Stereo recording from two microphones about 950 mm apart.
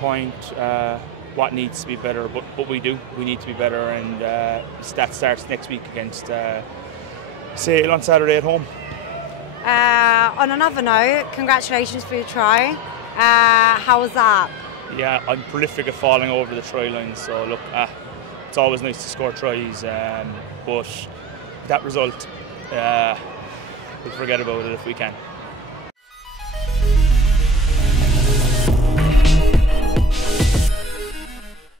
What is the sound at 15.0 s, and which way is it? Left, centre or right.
Speech, right.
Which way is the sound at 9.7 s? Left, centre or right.
Left.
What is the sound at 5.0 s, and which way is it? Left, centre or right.
Speech, right.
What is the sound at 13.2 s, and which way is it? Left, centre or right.
Speech, left.